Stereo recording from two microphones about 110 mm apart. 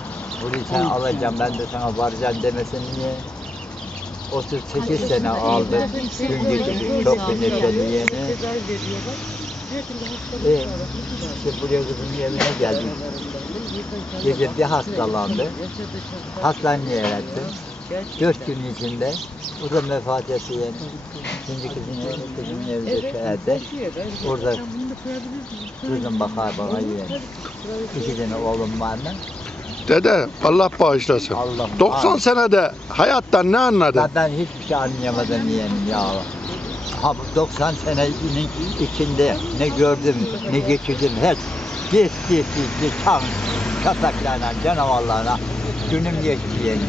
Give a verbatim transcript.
Bunu sen alacağım, ben de sana varacağım demesin niye? otuz sekiz sene aldı, gün geçirdik, çok bir neşeli yeni. E, işte buraya kızımın evine geldik. Gecede hastalandı. Hastaneye yattı. Dört gün içinde o da vefat etti yani. Şimdi kızın, kızın evinde şehirde. Orada kızım bakar bana yani. İki tane oğlum var mı? Dede Allah bağışlasın. Allah doksan senede hayattan ne anladın? Ben hiçbir şey anlayamadım yeğenim ya. Ha, doksan senenin içinde ne gördüm, ne geçirdim, hep git git git, çam, kasaklarla, canavarlarla günüm geçti yeğenim.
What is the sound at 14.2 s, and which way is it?
Speech, 10° left (ahead or behind).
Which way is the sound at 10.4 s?
10° left (ahead or behind).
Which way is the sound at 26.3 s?
25° left (ahead or behind).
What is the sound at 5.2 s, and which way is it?
Speech, 15° left (ahead or behind).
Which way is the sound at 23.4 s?
15° left (ahead or behind).